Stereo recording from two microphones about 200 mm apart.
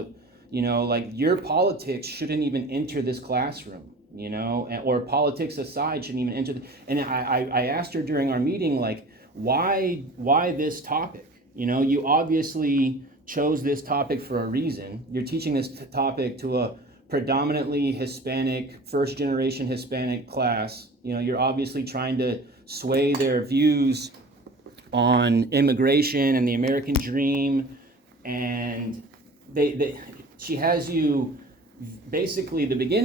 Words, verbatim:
You know, like your politics shouldn't even enter this classroom, you know, or politics aside shouldn't even enter. The, and I, I asked her during our meeting, like, why, why this topic? You know, you obviously chose this topic for a reason. You're teaching this t- topic to a predominantly Hispanic, first generation Hispanic class. You know, you're obviously trying to sway their views on immigration and the American dream. And they, they she has you basically the beginning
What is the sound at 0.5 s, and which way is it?
Speech, 50° right (ahead or behind).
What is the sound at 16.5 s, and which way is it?
Speech, 50° right (ahead or behind).